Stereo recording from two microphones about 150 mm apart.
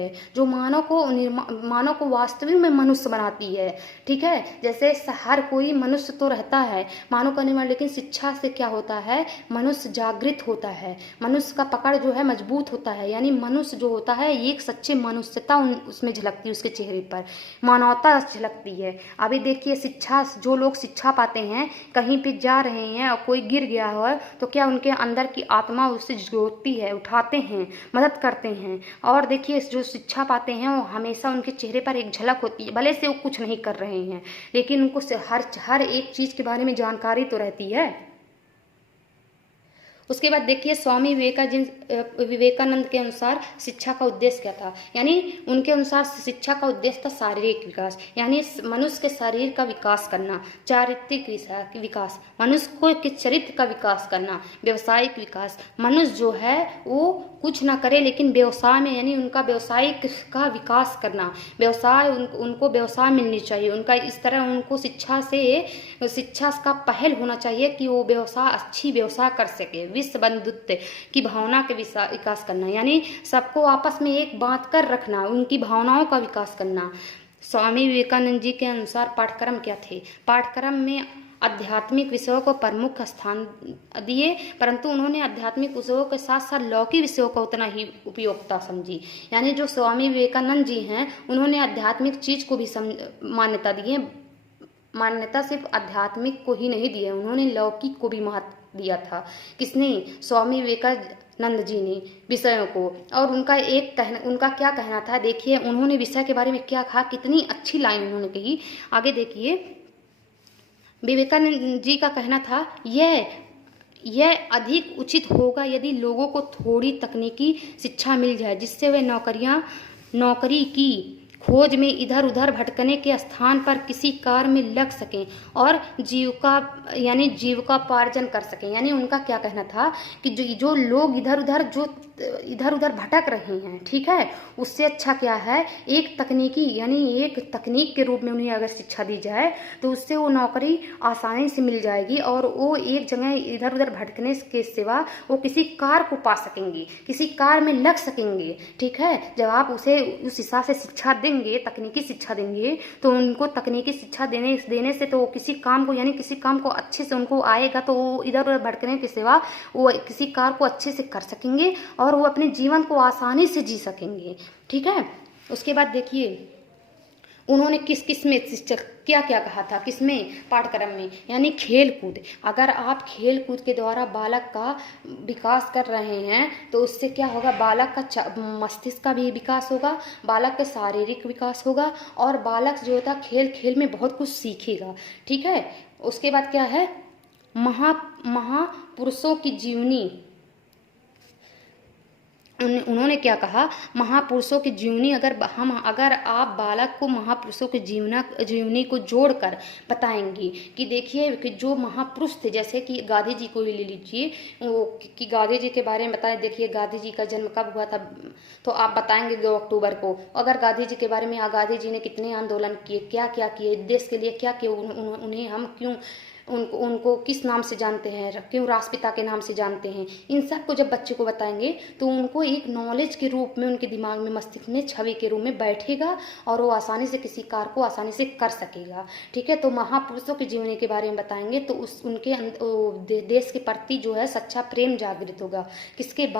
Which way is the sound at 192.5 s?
55° left (ahead or behind).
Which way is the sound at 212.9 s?
35° left (ahead or behind).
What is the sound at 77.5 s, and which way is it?
A woman's voice, 45° left (ahead or behind).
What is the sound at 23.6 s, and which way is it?
A woman's voice, 15° left (ahead or behind).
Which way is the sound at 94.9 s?
25° left (ahead or behind).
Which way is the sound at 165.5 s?
35° left (ahead or behind).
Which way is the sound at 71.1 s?
50° left (ahead or behind).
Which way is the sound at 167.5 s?
40° left (ahead or behind).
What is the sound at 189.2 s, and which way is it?
A woman's voice, 35° left (ahead or behind).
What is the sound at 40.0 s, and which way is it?
A woman's voice, 35° left (ahead or behind).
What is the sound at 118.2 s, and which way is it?
A woman's voice, 40° left (ahead or behind).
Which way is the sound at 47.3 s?
40° left (ahead or behind).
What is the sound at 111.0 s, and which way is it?
A woman's voice, 40° left (ahead or behind).